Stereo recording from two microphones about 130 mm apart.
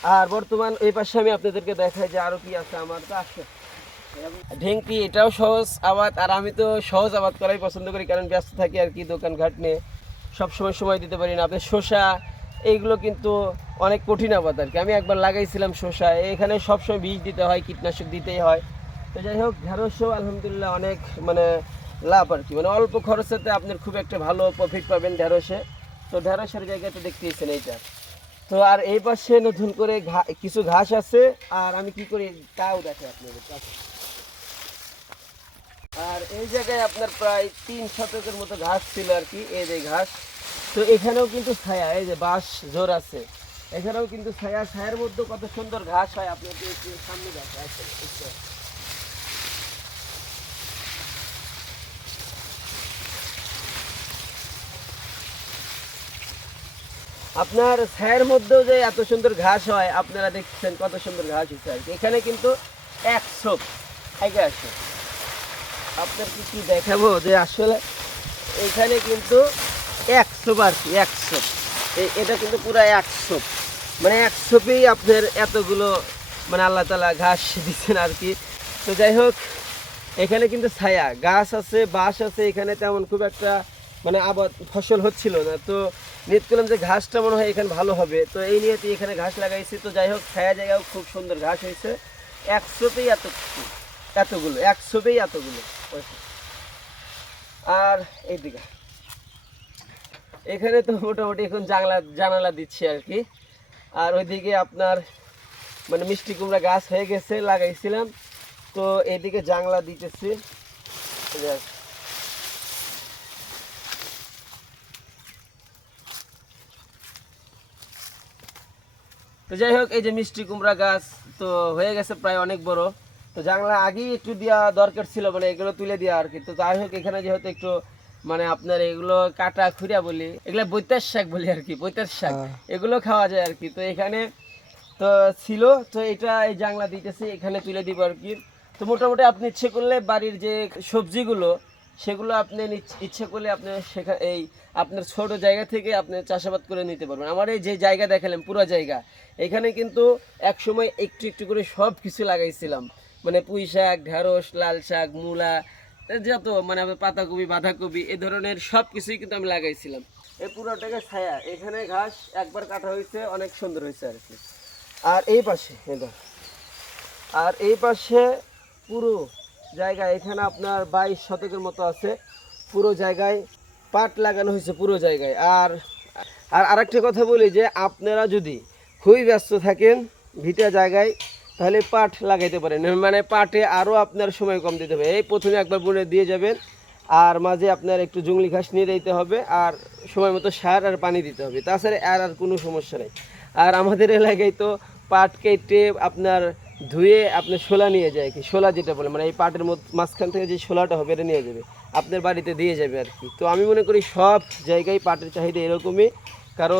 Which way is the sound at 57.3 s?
10° left (ahead or behind).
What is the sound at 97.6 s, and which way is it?
Speech, 30° left (ahead or behind).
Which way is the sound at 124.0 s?
Centre (ahead or behind).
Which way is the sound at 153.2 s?
40° left (ahead or behind).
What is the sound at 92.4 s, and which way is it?
Speech, 15° left (ahead or behind).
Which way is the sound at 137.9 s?
5° right (ahead or behind).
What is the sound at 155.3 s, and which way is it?
Speech, 90° left.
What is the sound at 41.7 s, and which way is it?
Speech, 35° left (ahead or behind).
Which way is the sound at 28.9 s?
30° left (ahead or behind).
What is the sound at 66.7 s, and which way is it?
Speech, 10° right (ahead or behind).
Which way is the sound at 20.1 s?
25° left (ahead or behind).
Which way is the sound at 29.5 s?
20° left (ahead or behind).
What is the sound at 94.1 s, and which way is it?
Speech, 10° left (ahead or behind).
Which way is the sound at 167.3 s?
10° right (ahead or behind).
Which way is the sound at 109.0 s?
30° left (ahead or behind).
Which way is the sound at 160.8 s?
15° left (ahead or behind).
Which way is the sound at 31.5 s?
45° left (ahead or behind).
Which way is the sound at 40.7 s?
20° left (ahead or behind).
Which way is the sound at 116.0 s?
35° right (ahead or behind).